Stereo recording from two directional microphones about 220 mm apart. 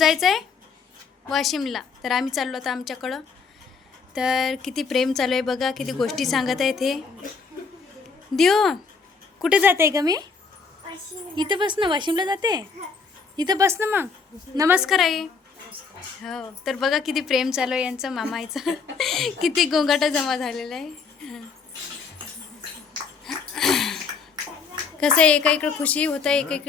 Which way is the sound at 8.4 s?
Centre (ahead or behind).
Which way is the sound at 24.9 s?
5° left (ahead or behind).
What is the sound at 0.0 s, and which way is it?
Speech, centre (ahead or behind).